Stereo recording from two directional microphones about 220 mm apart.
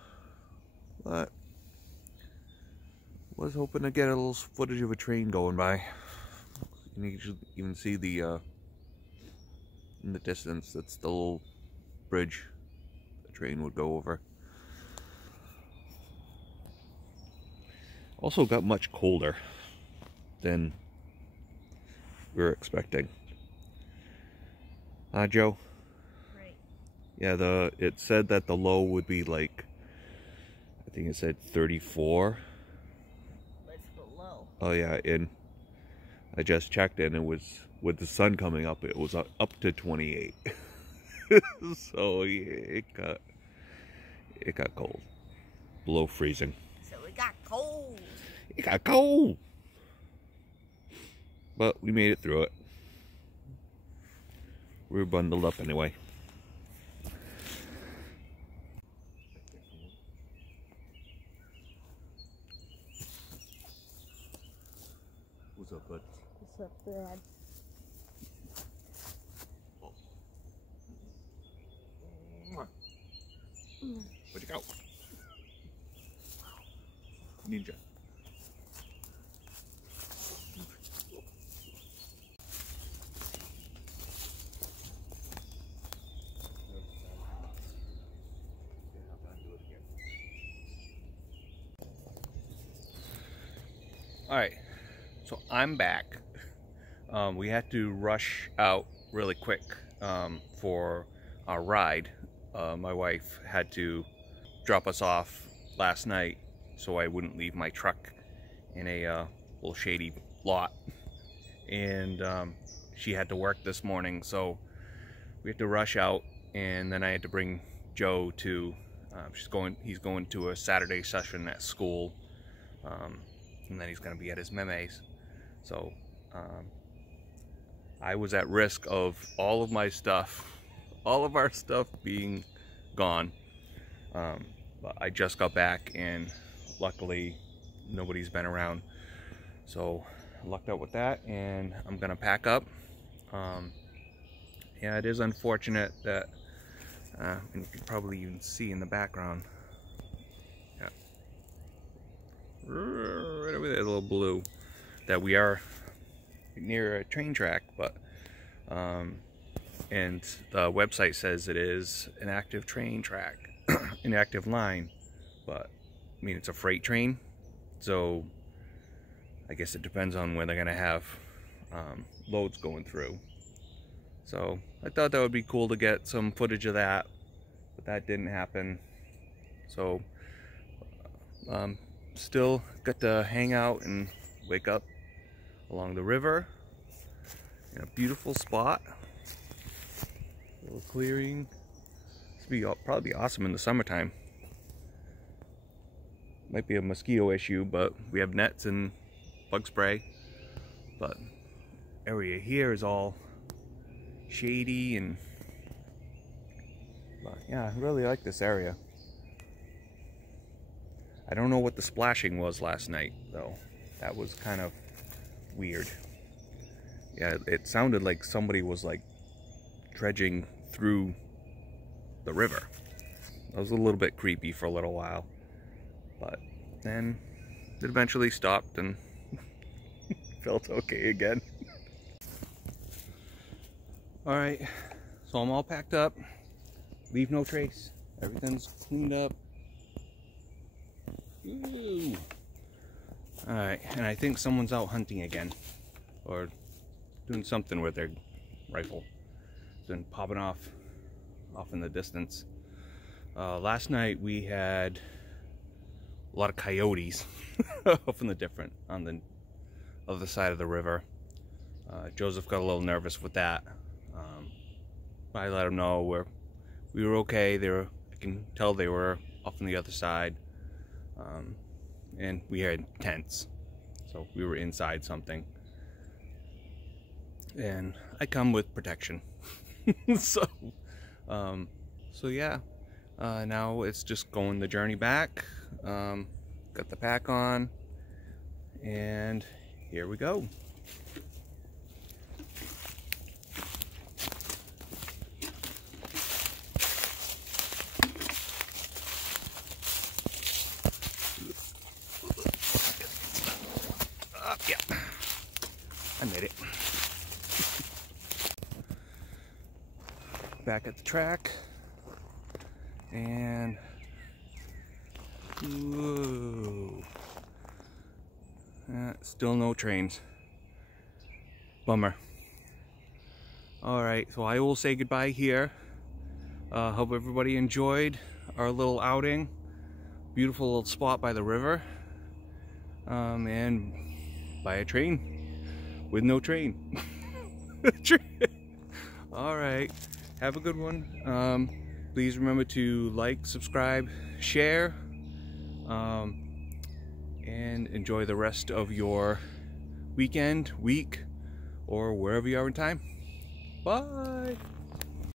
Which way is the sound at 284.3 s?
5° left (ahead or behind).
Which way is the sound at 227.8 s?
10° left (ahead or behind).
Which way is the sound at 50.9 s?
20° right (ahead or behind).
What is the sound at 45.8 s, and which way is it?
Speech, 30° right (ahead or behind).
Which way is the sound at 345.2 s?
55° left (ahead or behind).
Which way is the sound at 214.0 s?
15° left (ahead or behind).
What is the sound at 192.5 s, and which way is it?
Speech, 10° left (ahead or behind).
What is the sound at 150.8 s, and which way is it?
Speech, 15° right (ahead or behind).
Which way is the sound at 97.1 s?
5° left (ahead or behind).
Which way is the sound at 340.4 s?
5° left (ahead or behind).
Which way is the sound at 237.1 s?
10° right (ahead or behind).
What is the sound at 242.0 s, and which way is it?
Speech, 5° right (ahead or behind).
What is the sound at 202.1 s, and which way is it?
Speech, 10° right (ahead or behind).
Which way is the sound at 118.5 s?
5° left (ahead or behind).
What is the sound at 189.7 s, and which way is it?
Walk, 10° right (ahead or behind).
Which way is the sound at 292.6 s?
5° left (ahead or behind).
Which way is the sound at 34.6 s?
15° right (ahead or behind).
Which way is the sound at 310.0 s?
5° right (ahead or behind).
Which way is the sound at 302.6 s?
10° left (ahead or behind).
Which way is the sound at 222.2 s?
10° left (ahead or behind).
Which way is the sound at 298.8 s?
10° right (ahead or behind).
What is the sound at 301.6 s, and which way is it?
Walk, 20° right (ahead or behind).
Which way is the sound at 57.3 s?
Centre (ahead or behind).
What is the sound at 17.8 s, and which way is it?
Speech, 20° right (ahead or behind).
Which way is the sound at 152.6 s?
10° right (ahead or behind).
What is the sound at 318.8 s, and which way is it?
Speech, 5° left (ahead or behind).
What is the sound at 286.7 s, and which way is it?
Speech, 10° left (ahead or behind).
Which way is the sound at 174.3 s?
5° left (ahead or behind).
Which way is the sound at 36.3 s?
15° right (ahead or behind).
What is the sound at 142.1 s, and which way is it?
Speech, centre (ahead or behind).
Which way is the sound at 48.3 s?
20° right (ahead or behind).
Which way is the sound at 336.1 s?
5° right (ahead or behind).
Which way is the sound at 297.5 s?
5° right (ahead or behind).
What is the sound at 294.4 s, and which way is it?
Crumpling, centre (ahead or behind).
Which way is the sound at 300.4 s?
30° right (ahead or behind).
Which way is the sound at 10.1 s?
5° left (ahead or behind).